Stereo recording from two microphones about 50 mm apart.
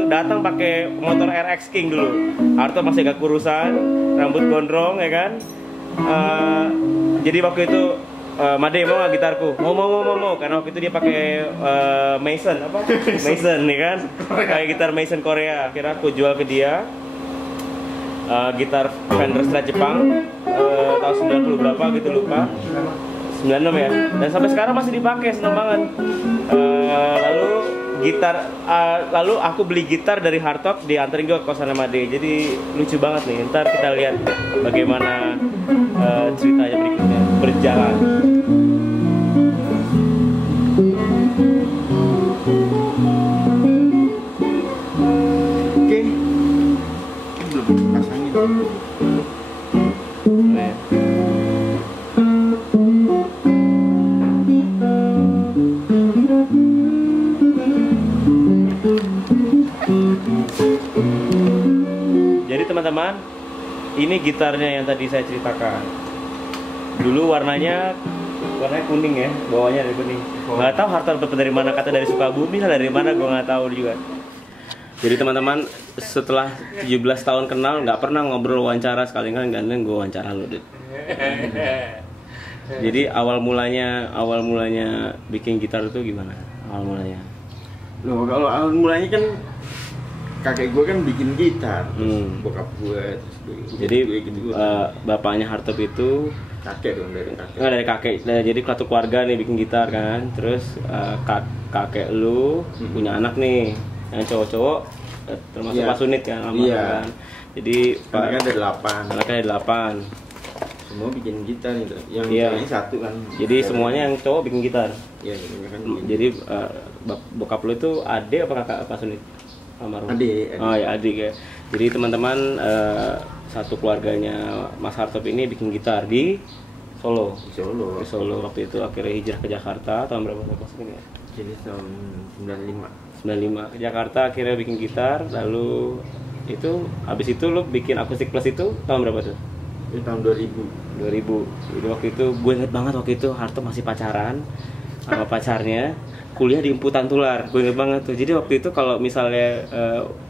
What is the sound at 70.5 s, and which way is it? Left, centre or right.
A man's voice, centre.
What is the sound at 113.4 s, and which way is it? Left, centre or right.
Speech, centre.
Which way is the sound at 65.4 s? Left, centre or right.
Centre.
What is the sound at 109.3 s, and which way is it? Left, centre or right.
Speech, centre.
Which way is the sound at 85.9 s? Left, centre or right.
Centre.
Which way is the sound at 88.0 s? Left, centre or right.
Centre.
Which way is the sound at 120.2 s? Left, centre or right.
Right.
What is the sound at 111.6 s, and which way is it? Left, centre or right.
Speech, centre.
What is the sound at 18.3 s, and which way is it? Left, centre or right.
A man's voice, centre.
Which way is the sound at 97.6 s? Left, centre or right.
Left.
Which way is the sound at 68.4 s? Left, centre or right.
Centre.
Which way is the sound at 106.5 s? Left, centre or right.
Centre.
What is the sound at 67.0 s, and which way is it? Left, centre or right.
Speech, right.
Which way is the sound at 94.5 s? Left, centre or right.
Left.